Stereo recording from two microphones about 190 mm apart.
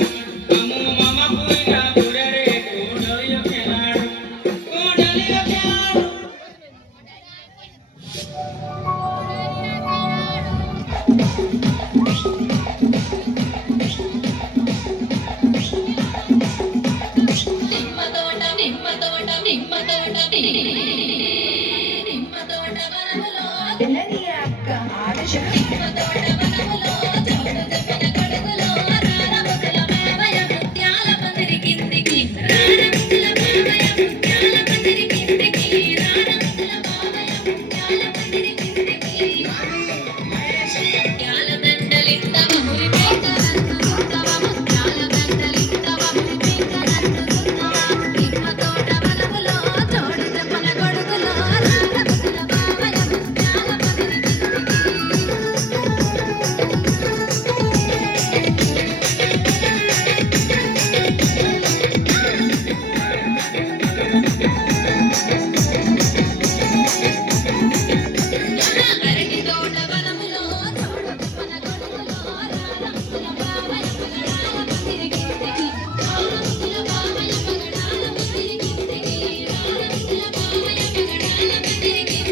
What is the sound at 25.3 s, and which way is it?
Music, 55° left (ahead or behind).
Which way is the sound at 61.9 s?
80° left.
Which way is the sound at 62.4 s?
65° left (ahead or behind).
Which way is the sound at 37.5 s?
65° left (ahead or behind).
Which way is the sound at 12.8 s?
35° right (ahead or behind).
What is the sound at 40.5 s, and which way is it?
Music, 65° left (ahead or behind).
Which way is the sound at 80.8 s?
45° left (ahead or behind).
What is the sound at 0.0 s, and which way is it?
Music, 70° left (ahead or behind).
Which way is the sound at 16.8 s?
20° left (ahead or behind).